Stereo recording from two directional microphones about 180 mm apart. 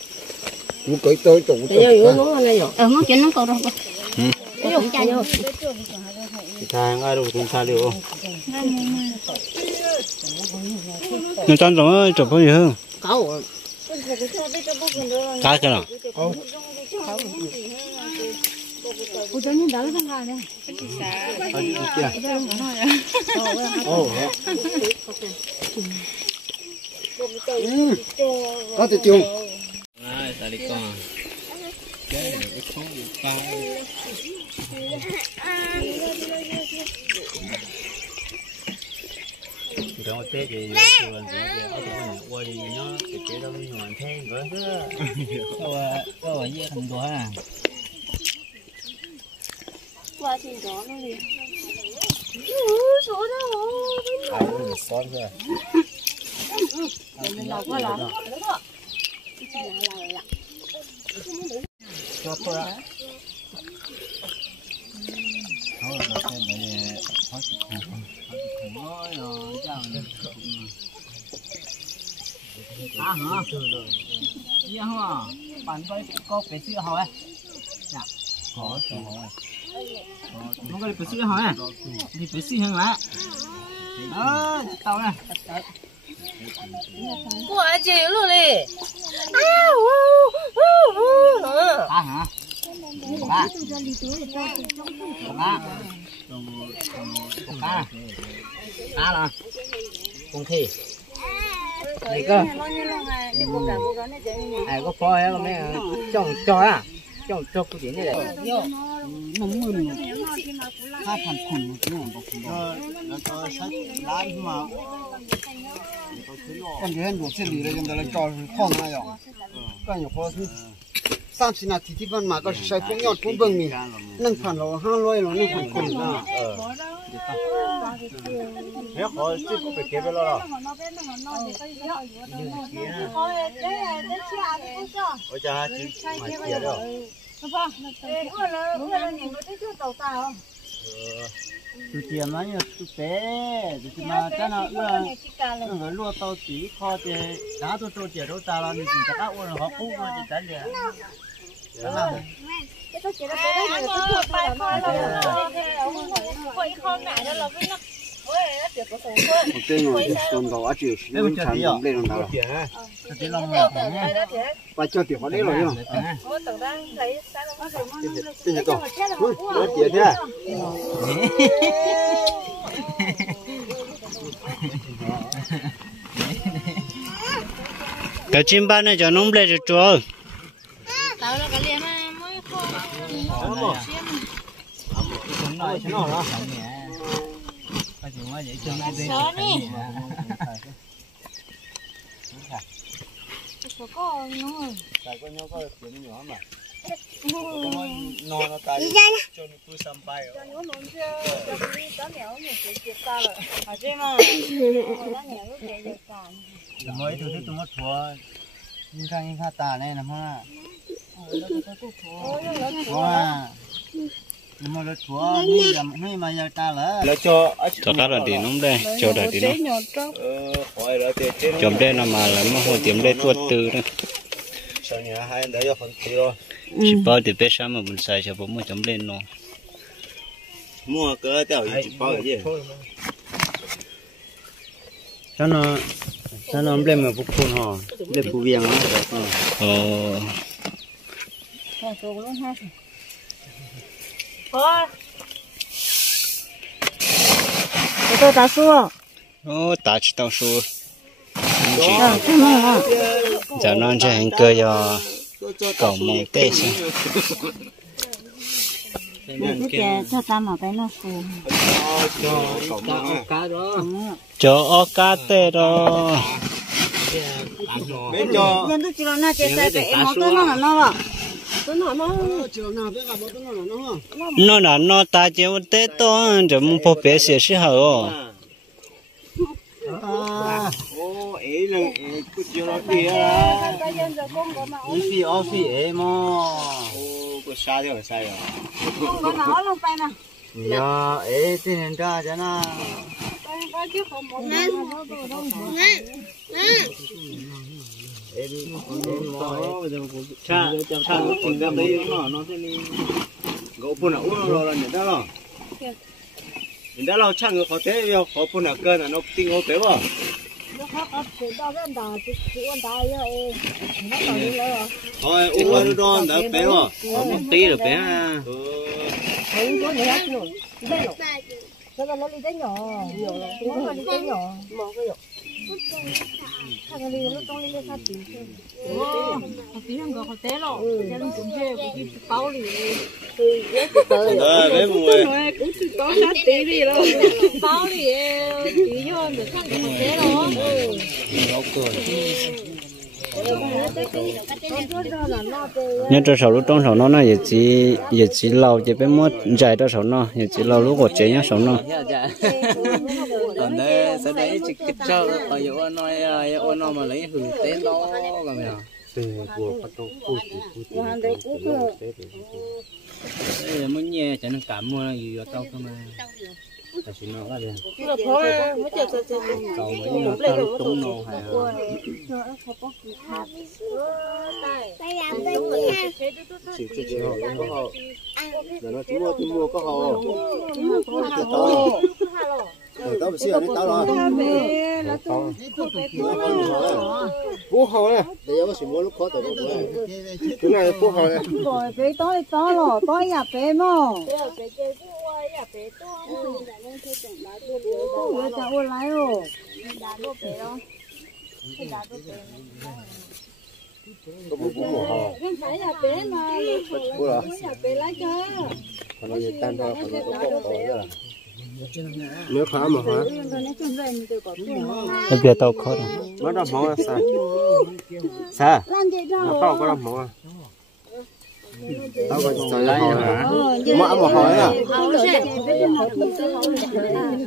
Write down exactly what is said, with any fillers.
Nó cởi tới chỗ chỗ. Nó nó này rồi. Ờ nó chuyện nó cầu rồi. Ừ. Cái dùng cha vô. Thang ai đâu cũng xa liệu. Nó chọn rồi chụp bao nhiêu? Cầu. Cá cái nào? Cầu. Ủa cho nên đỡ cái thằng này. Anh kia. Ồ. Có thể chung. Này, tại đi con. Cái này cái không được cao. Trong cái tết thì thường là ở chỗ mình quay đi nó cái tết đâu mình hoàn thế nữa chứ. Đâu à, đâu ở dưới thằng đó à. Qua trên đó nó đi. Số đó. Ai cũng xót rồi. Mình lọc quá lắm. Cho tôi ạ. Thôi là xem để khó chịu không? Ôi rồi, chào. À hả? Dạ hả? Bạn có cái sữa hỏi. Dạ. Có sữa hỏi. Nó có cái sữa hỏi à? Thì cái sữa hơn lại. Đó, tao này. Quả chị luôn đi. À, wu, wu, wu nữa. À hả? Ba. Ba. Ba. Ba là con khỉ. Này cơ. Ai có coi á mấy trồng cho à? Trồng cho cái gì này này. Nó mượn. Hai thằng khủng nó nó nó nó cho sách lá mà. Con cái đồ xe lì này chúng ta là cho không ai rồi. Cái nhiều khó chứ. Sam xin là thì thì vẫn mà có sai cũng nhọt cũng vâng mình. Nâng phản rồi hai lôi rồi nâng phản khủng ra. Ờ. Nếu khó chứ cũng phải kéo về lo rồi. Ôi cha chứ mày kia đâu. Từ tiền nó như từ bé, từ mà cho nó ưa, người lúa tàu tí kho thì đá tôi tôi chỉ đâu ta là mình chỉ chắc áo nó họ cũ thôi chỉ trả liền. Đó là. Cái tôi chỉ là cái đấy người tôi phải phải là quay con này đó là cái nó, ôi nó chỉ có số thôi. Cái người trong đầu á chỉ nên sản phẩm lên trong đầu. Cái lòng là và cho tiểu họ đấy rồi không? Ôi tưởng đang thấy sao nó có cái gì con? Nó chỉ thế. Cái chim ba này cho nông lên rồi chúa. Tao là cái liền mà mới khô. Chúng nó chúng nó đó. Cái chúng nó vậy chúng nó đi. Sớ đi. Số có nó. Tại con nhau có chuyện nhỏ mà. Nó nó tại cho nó tôi xăm bay rồi. Nó muốn chơi, cho đi cá mèo nhiều chuyện chuyện ta rồi. À chứ mà. Cá mèo lúc này được còn. Mới tôi thấy tôi mất thua. Nhưng khang nhưng khang tà này làm ha. Wow. Nhưng mà nó thua như là như mà giờ ta là. Nó cho cho ta là đi nông đây, cho đại đi nó. Ờ, hỏi là tiền. Chấm đây là mà là mà hồi tiệm đây tuột từ đó. Sao nhà hai đấy cho phần tí rồi. Chỉ bao thì bé sáng mà mình xài cho bố mới chấm lên nó. mua cỡ tèo gì bao gì cho nó cho nó lên mà phục phun họ lên phù viếng á ờ tôi ta xua ô ta chỉ tao xua giờ nó cho hành cơ cho cậu mông tê xem cho ta mà bé nó phù cho cá tê đó bên cho nhân tôi chỉ lo na chơi tay bé mỏ tôi nó là nó rồi tôi nó nó nó là nó ta chơi tê to rồi muốn phô bé sẽ sẽ hở ô ấy là cứ chiều nó kia phi ở phi ấy mà ô cứ xa theo sai rồi không có nó lông tay nè ya ấy thế nên ra cho nó em em mò cha cha chừng ra đấy nó nó thế này gỗ phun nào uống rồi là nhận ra rồi mình đã lâu chăng có thế yêu có phun nào cơn là nó tinh ô tế bỏ thôi uống rồi đã bé bỏ có một tí rồi bé à sao nó đi tới nhỏ nhỏ nó đi tới nhỏ mò cái thằng này nó trong đi sát tí tí thằng có té rồi cái nó cũng chơi cái bao lì đấy mùi cũng chỉ có sát tí đi đâu bao lì tí hơn được thằng có té rồi nhớ cho sầu lúc trong sầu nó nó giờ chỉ giờ chỉ lâu chỉ biết mất dài cho sầu nó giờ chỉ lâu lúc có chế nhá sầu nó còn đây sẽ đấy chỉ kịch trâu ở chỗ nói ở nó mà lấy hử tên đó làm nào từ của bắt đầu cút cút đây muốn nhẹ cho nó cảm mua gì ở tao không mà ta chỉ nói là cầu mấy nó tao tung nổ hay chỉ chỉ chỉ họ có họ rồi nó mua thì mua có họ rồi tao xí ở đây tao rồi phú họ này để có sự mua lúc khó tới cái này phú họ này rồi bé tối tối rồi tối nhà bé mà người ta uống lại rồi có một cú mùa hò không phải là bé mà không phải bé lá cho còn nó tan thôi còn nó có cột rồi nếu khó mà hả cái việc tao khó rồi nó đâm máu sao sao nó bao có đâm máu tao có sợi lá hả mà ăn một hồi à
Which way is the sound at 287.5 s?
55° right (ahead or behind).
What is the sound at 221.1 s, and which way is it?
Speech, 15° right (ahead or behind).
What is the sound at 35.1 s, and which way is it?
Speech, 60° right (ahead or behind).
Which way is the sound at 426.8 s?
70° left (ahead or behind).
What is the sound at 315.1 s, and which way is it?
Speech, 65° right (ahead or behind).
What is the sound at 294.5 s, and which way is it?
Speech, 75° right (ahead or behind).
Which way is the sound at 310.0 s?
30° right (ahead or behind).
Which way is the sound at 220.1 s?
50° right (ahead or behind).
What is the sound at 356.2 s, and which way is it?
Speech, 50° right (ahead or behind).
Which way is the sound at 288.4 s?
25° right (ahead or behind).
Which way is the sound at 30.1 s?
60° right (ahead or behind).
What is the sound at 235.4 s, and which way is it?
Speech, 15° right (ahead or behind).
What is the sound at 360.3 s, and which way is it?
Speech, 65° right (ahead or behind).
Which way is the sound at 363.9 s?
40° right (ahead or behind).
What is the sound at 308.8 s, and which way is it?
Speech, 55° right (ahead or behind).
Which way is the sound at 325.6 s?
55° right (ahead or behind).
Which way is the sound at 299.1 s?
15° right (ahead or behind).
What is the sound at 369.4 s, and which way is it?
Speech, 40° right (ahead or behind).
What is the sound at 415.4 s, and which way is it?
Speech, 10° left (ahead or behind).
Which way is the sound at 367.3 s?
30° right (ahead or behind).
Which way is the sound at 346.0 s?
10° right (ahead or behind).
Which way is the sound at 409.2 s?
50° left (ahead or behind).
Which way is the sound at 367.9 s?
55° right (ahead or behind).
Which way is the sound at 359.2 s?
70° right (ahead or behind).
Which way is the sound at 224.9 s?
35° right (ahead or behind).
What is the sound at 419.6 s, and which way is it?
Speech, 5° right (ahead or behind).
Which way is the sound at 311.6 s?
20° left (ahead or behind).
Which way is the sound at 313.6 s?
50° right (ahead or behind).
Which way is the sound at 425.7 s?
45° left (ahead or behind).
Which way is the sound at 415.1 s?
30° left (ahead or behind).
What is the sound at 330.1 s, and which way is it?
Speech, 5° left (ahead or behind).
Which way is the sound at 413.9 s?
55° left (ahead or behind).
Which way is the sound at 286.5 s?
10° right (ahead or behind).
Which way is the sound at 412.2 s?
60° left (ahead or behind).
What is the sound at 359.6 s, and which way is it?
Speech, 40° right (ahead or behind).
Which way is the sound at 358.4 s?
45° right (ahead or behind).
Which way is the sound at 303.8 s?
35° right (ahead or behind).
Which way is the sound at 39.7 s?
55° right (ahead or behind).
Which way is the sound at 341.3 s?
60° right (ahead or behind).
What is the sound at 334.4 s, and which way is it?
Speech, 75° right (ahead or behind).